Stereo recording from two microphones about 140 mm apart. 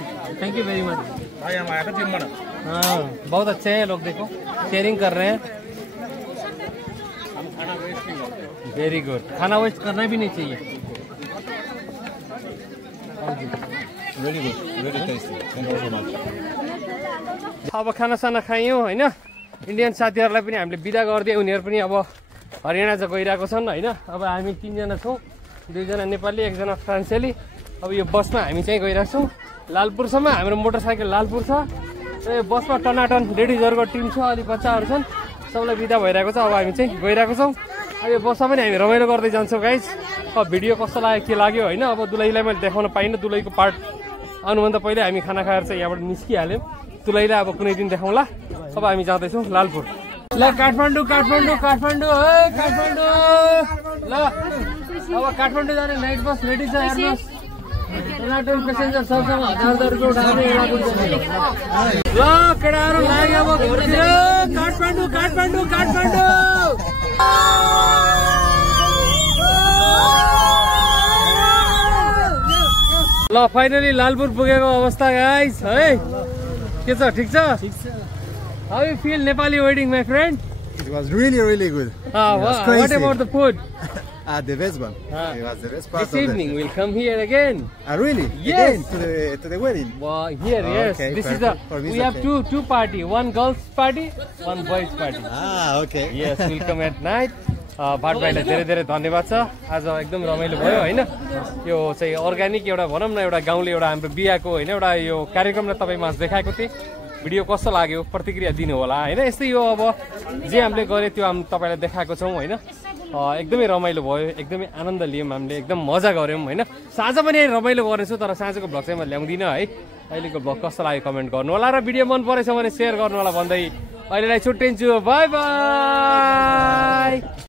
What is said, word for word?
Thank you very much भाई। हम आया था जिम्मन। हाँ बहुत अच्छे हैं लोग, देखो शेयरिंग कर रहे हैं। हम खाना वेस्ट नहीं करते। वेरी गुड, खाना वेस्ट करना भी नहीं चाहिए। Very good, very tasty, thank you so much. अब खानासाना खायौँ होइन, इन्डियन साथीहरूलाई पनि हामीले बिदा गरिदियो। उनीहरू पनि अब हरियाणा चाहिँ गइरहेको छन् होइन। अब हामी तिनजना छौँ, दुईजना नेपाली एकजना फ्रान्सेली। अब यो बसमा हामी चाहिँ गइरहेको छौँ लालपुरसम्म। हाम्रो मोटरसाइकल लालपुर छ र यो बसमा टनाटन लेडिजहरूको टिम छ, अलि बच्चाहरू छन्, सबलाई बिदा भइरहेको छ। अब हामी चाहिँ गइरहेको छौँ। अब यो बसमा पनि हामी रमाइलो गर्दै जान्छौँ गाइज। अब भिडियो कस्तो लाग्यो के लाग्यो होइन। अब दुलहीलाई मैले देखाउन पाइनँ, दुलहीको पार्ट आउनुभन्दा पहिले हामी खाना खाएर चाहिँ यहाँबाट निस्किहाल्यौँ। दुलहीलाई अब कुनै दिन देखाउँला। अब हामी जाँदैछौँ लालपुर। ल काठमाडौँ काठमाडौँ काठमाडौँ है काठमाडौँ। ल अब काठमाडौँ जाने नाइट बस रेडी छ, हेर्नुहोस्। टनाटन पेसेन्जर सबसँग हजार हजार रुपियाँ उठाउने एउटा ल केटाहरू लाग्यो अब घरतिर। काठमाडौँ काठमाडौँ काठमाडौँ ल फाइनली लालपुर पुगेको अवस्था गाइस है। के छ, ठिक छ? How you feel Nepali wedding, my friend? It was really, really good. Ah, wow. What about the food? Ah, the best one. Ah. It was the best part. This of evening the... we'll come here again. Ah, really? Yes. Again to the to the wedding. Wow, here, oh, yes. Okay, this perfect. Is the. We have okay. two two party. One girls party, one boys party. Ah, okay. Yes, we'll come at night. भाट भाइलाई धेरै धेरै धन्यवाद छ। आज एकदम रमाइलो भयो होइन। यो चाहिँ अर्ग्यानिक एउटा भनौँ न एउटा गाउँले एउटा हाम्रो बिहाको होइन एउटा यो कार्यक्रमलाई तपाईँमा देखाएको थिएँ। भिडियो कस्तो लाग्यो प्रतिक्रिया दिनु होला होइन। यस्तै यो अब जे हामीले गरे त्यो हामी तपाईँलाई देखाएको छौँ होइन। एकदमै रमाइलो भयो, एकदमै आनन्द लियौँ हामीले, एकदम मजा गऱ्यौँ होइन। साँझ पनि रमाइलो गर्नेछु, तर साँझको भ्लग चाहिँ म ल्याउँदिनँ है। अहिलेको भ्लग कस्तो लाग्यो कमेन्ट गर्नु होला र भिडियो मन परेछ भने सेयर गर्नु होला भन्दै अहिलेलाई छुट्टिन्छु। By by.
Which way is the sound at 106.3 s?
5° left (ahead or behind).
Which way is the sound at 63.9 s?
5° right (ahead or behind).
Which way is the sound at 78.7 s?
10° left (ahead or behind).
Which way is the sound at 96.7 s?
Centre (ahead or behind).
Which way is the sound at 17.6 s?
5° left (ahead or behind).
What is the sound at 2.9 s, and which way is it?
Speech, 15° right (ahead or behind).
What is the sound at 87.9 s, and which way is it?
Speech, 20° left (ahead or behind).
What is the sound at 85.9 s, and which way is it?
A man's voice, 5° left (ahead or behind).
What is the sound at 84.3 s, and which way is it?
Speech, 30° left (ahead or behind).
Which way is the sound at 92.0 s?
Centre (ahead or behind).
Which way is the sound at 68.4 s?
5° left (ahead or behind).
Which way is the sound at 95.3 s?
55° left (ahead or behind).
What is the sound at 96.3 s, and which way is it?
Speech, 45° left (ahead or behind).